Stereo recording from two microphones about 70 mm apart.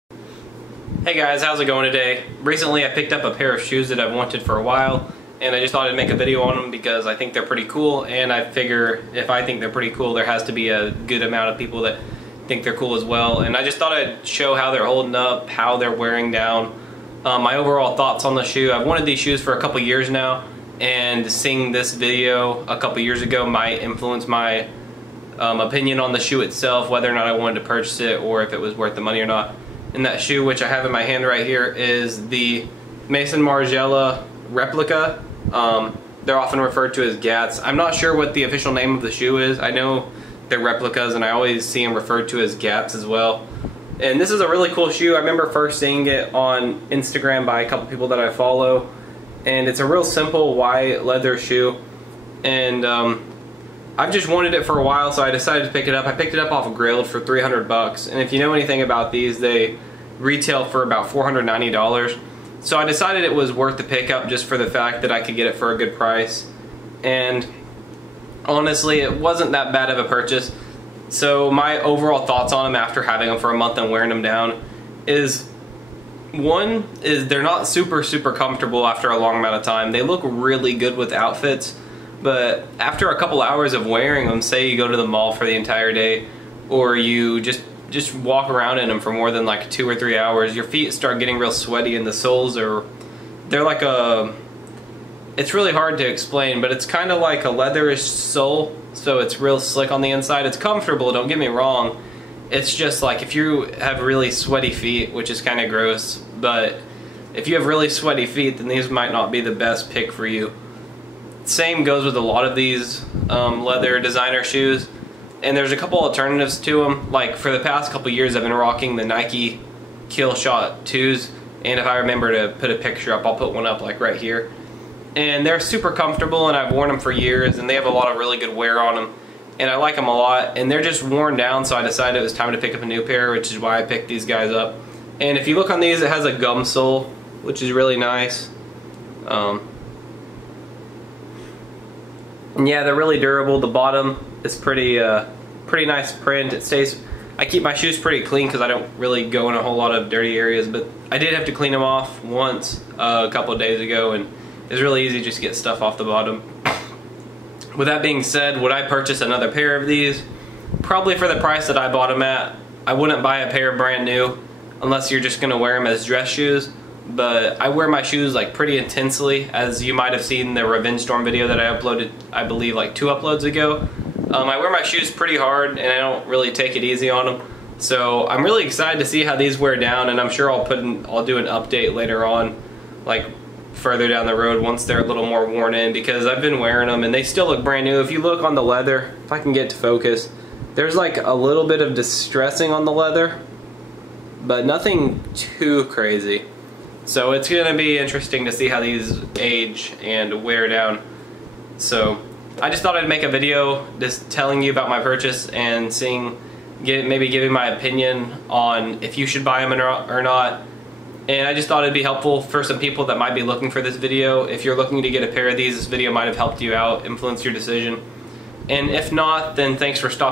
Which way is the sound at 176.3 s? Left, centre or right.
Centre.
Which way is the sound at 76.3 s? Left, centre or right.
Centre.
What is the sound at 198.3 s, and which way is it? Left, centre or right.
Speech, centre.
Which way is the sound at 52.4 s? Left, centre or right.
Centre.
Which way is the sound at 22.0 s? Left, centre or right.
Centre.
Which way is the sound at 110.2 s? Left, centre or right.
Centre.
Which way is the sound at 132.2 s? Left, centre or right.
Centre.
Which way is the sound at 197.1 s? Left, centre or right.
Centre.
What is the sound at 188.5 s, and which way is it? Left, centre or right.
Speech, right.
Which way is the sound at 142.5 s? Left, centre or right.
Centre.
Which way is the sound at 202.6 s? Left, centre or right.
Centre.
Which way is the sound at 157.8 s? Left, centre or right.
Centre.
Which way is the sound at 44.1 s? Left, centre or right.
Centre.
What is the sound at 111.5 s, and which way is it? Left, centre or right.
Speech, centre.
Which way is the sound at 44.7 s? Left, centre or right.
Right.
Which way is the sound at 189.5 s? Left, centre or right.
Right.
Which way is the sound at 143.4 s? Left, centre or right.
Right.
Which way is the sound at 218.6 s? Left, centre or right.
Centre.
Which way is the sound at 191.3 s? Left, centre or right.
Right.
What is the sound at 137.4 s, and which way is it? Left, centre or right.
Speech, centre.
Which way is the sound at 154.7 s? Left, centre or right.
Centre.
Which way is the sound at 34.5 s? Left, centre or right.
Centre.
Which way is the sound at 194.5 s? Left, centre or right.
Right.